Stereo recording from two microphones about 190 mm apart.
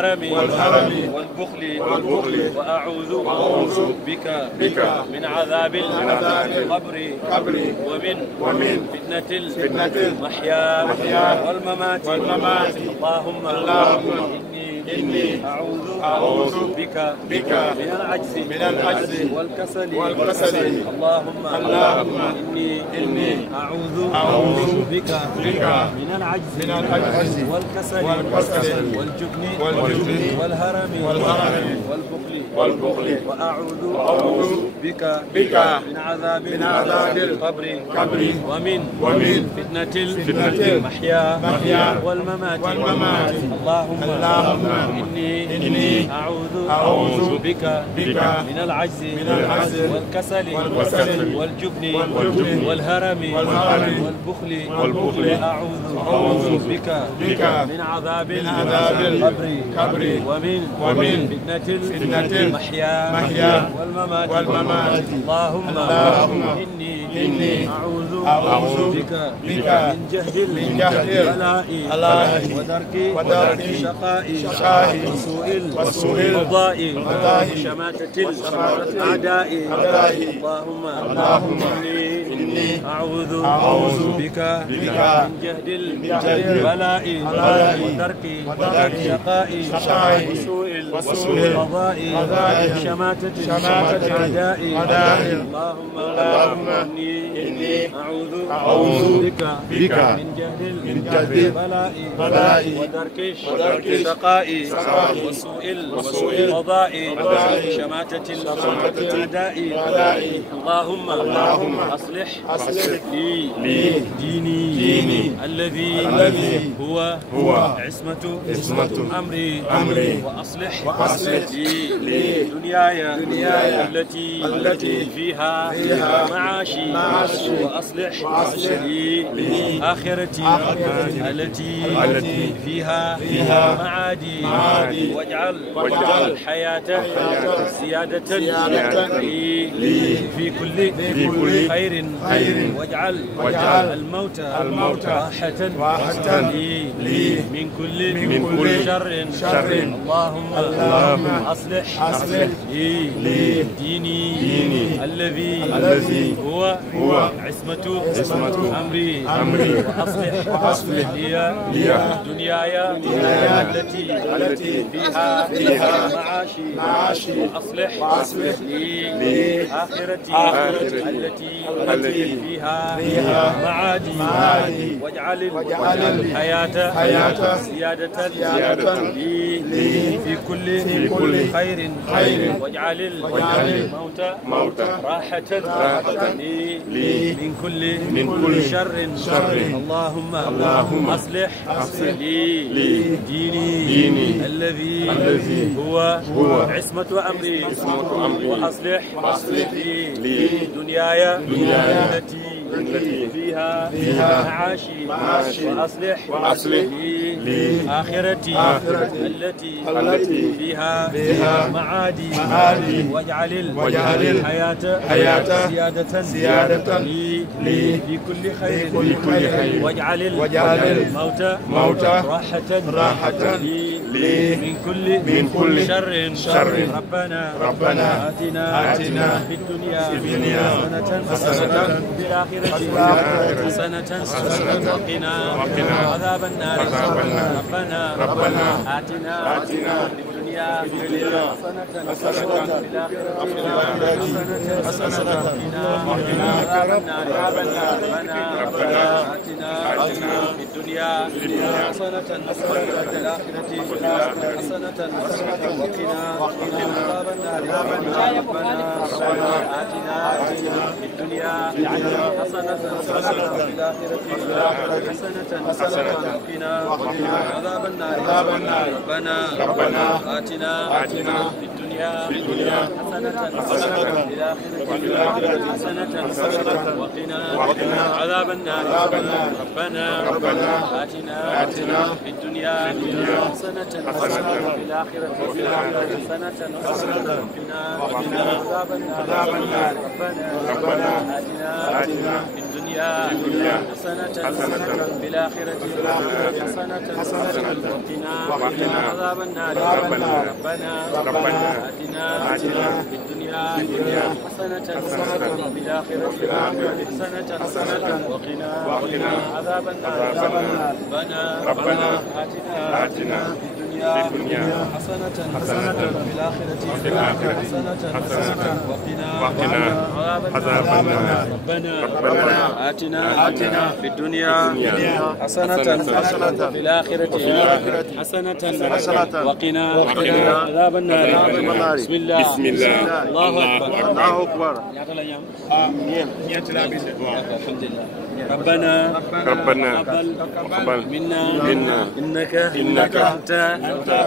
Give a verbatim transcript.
والهرم والبخل والبخل وأعوذ بك بك من عذاب القبر ومن ومن فتنة فتنة المحيا والممات والممات اللهم اللهم إني أعوذ أعوذ بك بك من العجز من العجز والكسل والكسل اللهم اللهم إني إني أعوذ أعوذ بك بك من العجز من العجز والكسل والكسل والجبن والجبن والهرم والهرم والبخل والبخل وأعوذ أعوذ بك بك من عذاب من عذاب القبر قبر ومن ومن فتنة فتنة المحيا محيا والممات والممات اللهم اللهم إني إني أعوذ أعوذ بك بك من العجز من العجز والكسل والكسل والجبن والجبن والهرم والهرم والبخل والبخل وأعوذ أعوذ بك بك من عذاب من عذاب القبر قبر ومن ومن فتنة فتنة المحيا محيا والممات والممات اللهم اللهم إني إني أعوذ أعوذ بك بك من جهد من جهد البلاء ودرك ودرك الشقاء وسوء القضاء وشماتة الأعداء اللهم اللهم إني أعوذ أعوذ بك بك من جهد البلاء ودرك الشقاء وسوء القضاء وشماتة الأعداء اللهم اللهم إني أعوذ أعوذ بك بك من جهد البلاء ودرك الشقاء وسوء القضاء وشماتة الأعداء اللهم اللهم أصلح أصلح لي ديني ديني الذي الذي هو هو عصمة عصمة أمري أمري وأصلح وأصلح لي دنياي دنياي التي التي فيها فيها معاشي معاشي وأصلح وأصلح لي آخرتي التي التي فيها فيها معادي واجعل واجعل الحياة زيادة لي في كل خير واجعل واجعل الموت الموت راحة لي من كل من كل شر شر اللهم اللهم أصلح أصلح لي ديني ديني الذي الذي هو هو عصمة عصمة أمري أمري وأصلح وأصلح لي دنياي التي التي فيها فيها معاشي معاشي وأصلح وأصلح لي آخرتي التي التي فيها فيها معادي معادي واجعل واجعل الحياة حياة زيادة زيادة لي في كل في كل خير خير واجعل الموت راحة لي من كل من كل شر شر اللهم اللهم أصلح لي ديني الذي هو هو عصمة أمري وأصلح لي دنياي التي فيها معاشي وأصلح لي آخرتي التي فيها معادي واجعل الحياة زيادة لي في كل خير واجعل الموت راحة لي من كل شر ربنا آتنا في الدنيا حسنة وفي الآخرة حسنة وقنا عذاب النار ربنا آتنا في الدنيا حسنة وفي الآخرة حسنة وقنا عذاب النار ربنا آتنا في الدنيا حسنة وفي الآخرة حسنة وقنا عذاب النار ربنا آتنا في الدنيا حسنة وفي الآخرة حسنة وقنا عذاب النار ربنا آتنا في الدنيا حسنة وفي الآخرة حسنة وقنا عذاب النار ربنا آتنا في الدنيا حسنة وفي الآخرة حسنة وقنا عذاب النار ربنا آتنا في الدنيا حسنة وفي الآخرة حسنة وقنا عذاب النار ربنا آتنا في الدنيا حسنة وفي الآخرة حسنة وقنا عذاب النار ربنا آتنا في الدنيا حسنة وفي الآخرة حسنة وقنا عذاب النار ربنا آتنا في الدنيا حسنة وفي الآخرة حسنة وقنا عذاب النار بسم الله الله أكبر الله أكبر الحمد لله ربنا ربنا تقبل منا إنك أنت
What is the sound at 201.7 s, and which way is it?
A man's voice, 25° right (ahead or behind).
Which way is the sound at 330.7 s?
40° left (ahead or behind).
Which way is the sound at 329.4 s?
30° left (ahead or behind).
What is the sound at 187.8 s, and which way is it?
A man's voice, 15° right (ahead or behind).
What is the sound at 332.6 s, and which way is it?
A man's voice, 45° right (ahead or behind).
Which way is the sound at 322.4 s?
55° left (ahead or behind).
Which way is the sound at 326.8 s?
25° left (ahead or behind).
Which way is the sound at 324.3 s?
10° left (ahead or behind).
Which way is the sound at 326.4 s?
Centre (ahead or behind).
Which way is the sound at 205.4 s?
15° right (ahead or behind).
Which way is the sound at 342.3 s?
15° left (ahead or behind).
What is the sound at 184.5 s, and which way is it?
Speech, 15° right (ahead or behind).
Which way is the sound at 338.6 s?
50° left (ahead or behind).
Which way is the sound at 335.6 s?
55° left (ahead or behind).